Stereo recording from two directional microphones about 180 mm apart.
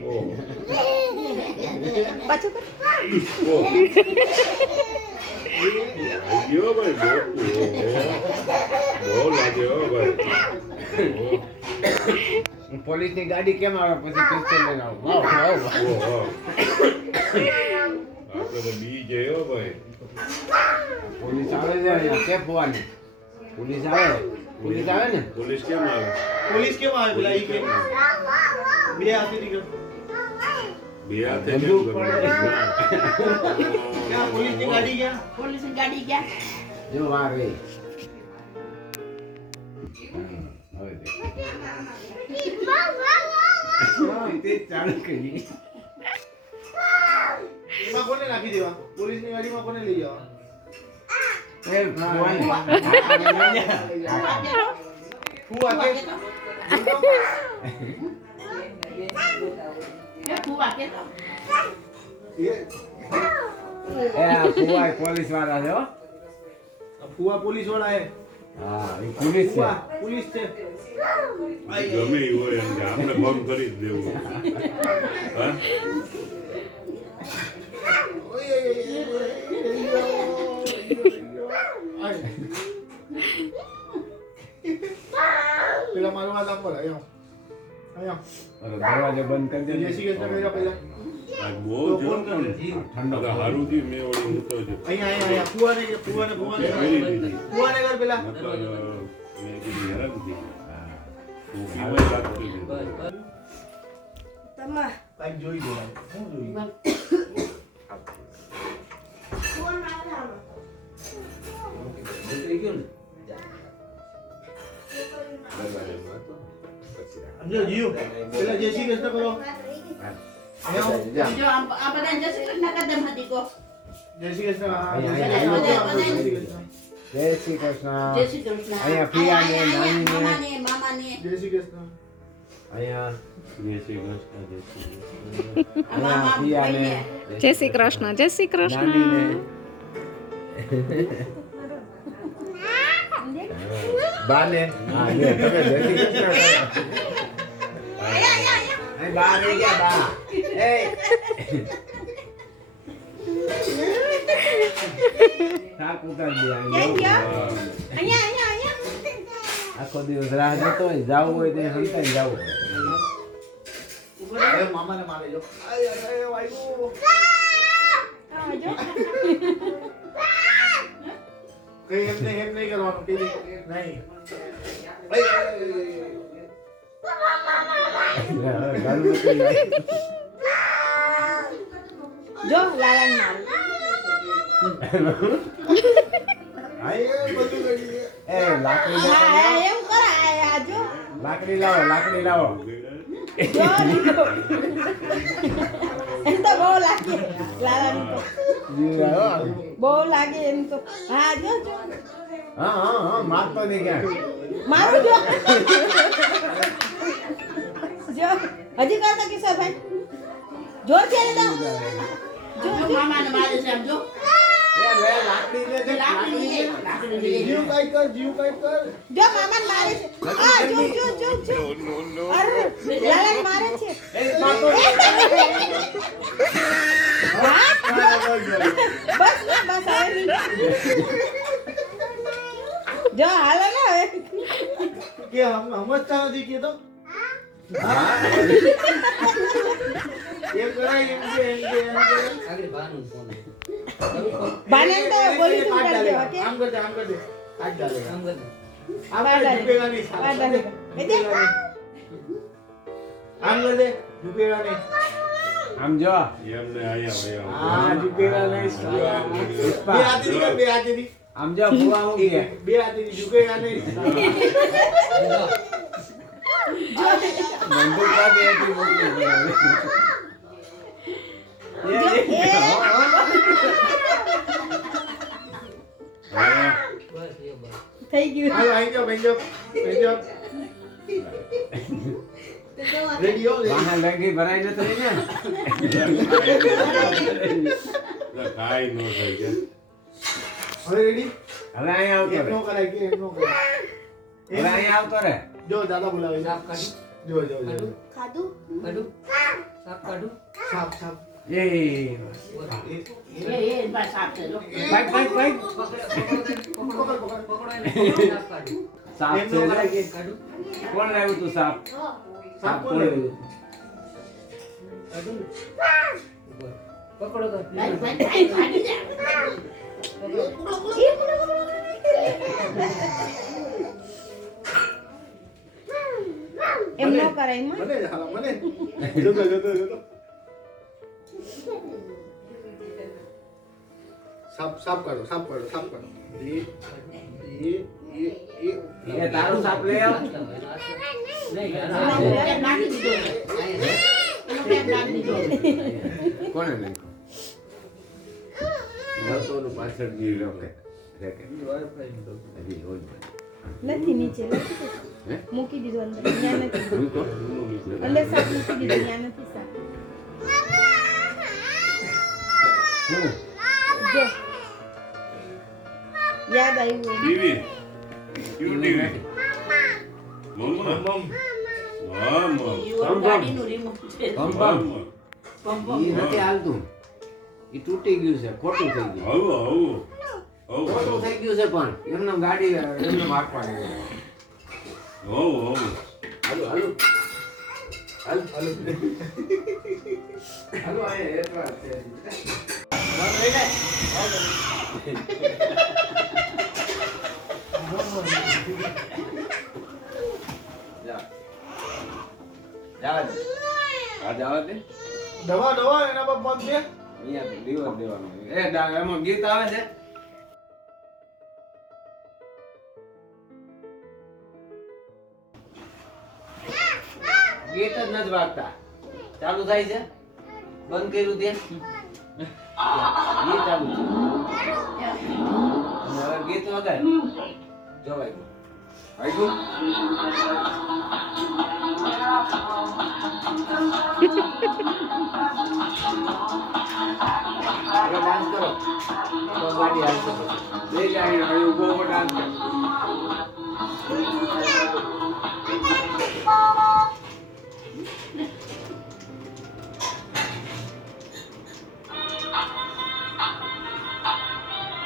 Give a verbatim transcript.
પાછું કર. ભાઈ બહુ લાગ્યો ભાઈ. પોલીસ ની ગાડી કેમ આવે પછી પિસ્તોલ લઈને આવો. આપણે તો બી જયો ભાઈ. પોલીસ આવે છે અહીંયા કે ફોવાની પોલીસ આવે પોલીસ આવે ને પોલીસ કેમ આવે પોલીસ કેમ આવે પેલા ઈ કેમ બે હાથે નીકળ બે હાથે નીકળ ક્યાં પોલીસ ની ગાડી ક્યાં પોલીસ ની ગાડી ક્યાં જો આવે હવે દે તે ચાલુ કરી એમાં કોને નાખી દેવા પોલીસ ની ગાડીમાં કોને લઈ જવા એ ભગવાન ફુવા કે એ ફુવા કે એ આ ફુવા પોલીસ વાળા છે હો ફુવા પોલીસ વાળા હે હા એ પોલીસ છે પોલીસ છે ગમે ઈ હોય એમ આપણે બંધ કરી જ દેવું હા ઓય પેલા મારો આ નંબર આયો આયો અરે દરવાજો બંધ કરી દે જેસી કે તમે પેલા આ બહુ જોર કરે ઠંડો હારુથી મે ઓળી ઉતો છે અહીંયા અહીંયા ફુવાને કે ફુવાને ફુવાને ફુવાને કર પેલા મતલબ મે કીધી હેરાન થઈ હા હું કીવા વાત કરી તમા કાઈ જોઈ દો હું જોઈ ફોન આવો થઈ ગયો ને અંજો જીઓ પેલા જેસી કે કરો જો આ બધા જેસી કે ના કદમ હતી કો જેસી કે જેસી કૃષ્ણ જેસી કૃષ્ણ અહીંયા પિયાને નાની મામાને મામાને જેસી કૃષ્ણ અહીંયા જેસી કૃષ્ણ જેસી અહીંયા પિયાને જેસી કૃષ્ણ જેસી કૃષ્ણ બાને હા લે તમે જેસી કૃષ્ણ આયા આયા એ બા રે ગયા બા એ સાક ઉતાર દે અહીંયા અહીંયા અહીંયા આખો દિવસ રાહ જોતો હોય જાવ હોય તો હંતાઈ જાવ એ મામાને મારે જો આય આય વાયુ આ જો કઈ એમ નહીં એમ નહીં કરવાનું કે નહીં જો લાલન માર આય બધું કરી એ લાકડી હા એમ કરાય આ જો લાકડી લાવો લાકડી લાવો જો એમ તો બહુ લાગે લાલન તો બહુ લાગે એમ તો હા જો જો હા હા હા મારતો નહીં ક્યાં મારું જો જો હજી કરતા કિશોર ભાઈ જોર છે ને જો મામાને મારે છે આમ જો એ લે લાકડી લે દે લાકડી લાકડી જીવ કાઈ કર જીવ કાઈ કર જો મામાને મારે છે આ જો જો જો જો નો નો અરે લાલન મારે છે એ પાતો બસ બસ આવે જો હાલો ને હવે કે હમ સમજતા નથી કે તો હા એ કરાય એમ કે એમ કે અરે બાનું ફોન बानंद बोली तुम कर दे ओके काम कर दे काम कर दे काट डाले काम कर दे आप डूबेगा नहीं काट डाले ए काम कर दे डूबेगा नहीं हम जो ये हमने आया आया हां डूबेगा नहीं बे आती दी बे आती दी हम जो हुआ हो गया बे आती दी डूबेगा नहीं मंदिर का दे की बोल ये थैंक यू हां आई जाओ बैठ जाओ बैठ जाओ रेडियो वहां लगी भराई न तो नहीं ना काय नो થઈ ગયા હવે રેડી હવે અહીં આવતો રે નો કરાય કે નો કરાય હવે અહીં આવતો રે જો દાદા બોલાવે સાપ કાઢી જો જો જો ખાધું કાઢું સાપ કાઢું સાપ સાપ એ એ એ બસ સાપ છે લો ભાઈ ભાઈ ભાઈ પકડો પકડો પકડો એને સાપ કાઢું સાપ છે લે કાઢું કોણ લાવ્યું તું સાપ સાપ કોણ લાવ્યું કાઢું પકડો તો ભાઈ ભાઈ કાઢી જા પકડો એમ ન કરાય મને મને જો જો જો જો સાપ સાપ કાઢો સાપ કાઢો સાપ કાઢો એ એ એ એ તારું સાપ લે આવ નહીં નાખી દીધો એનો પેટ નાખી દીધો કોણે નાખ્યો નહોતો પાછળ ગીરો કે કે વાઈફાઈ તો અભી હોય નથી નીચે હે મૂકી દીધો અંદર ત્યાં નથી અંદર સાપ મૂકી દીધો ત્યાં નથી સાપ જો યાદ આવ્યું ટીવી ટીવી મમ્મા મમ મમ પમ ગાડીનું રિમોટ છે પમ પમ પમ ઈ નથી હાલતું ઈ તૂટી ગયું છે ખોટું થઈ ગયું આવો આવો આવો ખોટું થઈ ગયું છે પણ એમને ગાડી એમને વાપવાની આવો આવો હાલો હાલો હાલ હાલો હાલો આ એટલા છે દવા દવા એના પર પગ દે અહીંયા દીવર દેવાનો એ એમાં ગીત આવે છે ગીત જ નથી વાગતા ચાલુ થાય છે બંધ કર્યું તે ગીત ચાલુ છે હવે ગીત વગાડ જો ભાઈ ભાઈ ડાન્સ કરો તો ગાડી હાલશે બે જાય હવે ઉભો ઉભો ડાન્સ કરો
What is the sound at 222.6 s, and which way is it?
Speech, centre (ahead or behind).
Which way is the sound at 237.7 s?
Centre (ahead or behind).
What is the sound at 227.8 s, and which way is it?
Speech, centre (ahead or behind).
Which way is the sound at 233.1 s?
40° right (ahead or behind).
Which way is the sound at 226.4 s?
Centre (ahead or behind).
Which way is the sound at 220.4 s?
40° right (ahead or behind).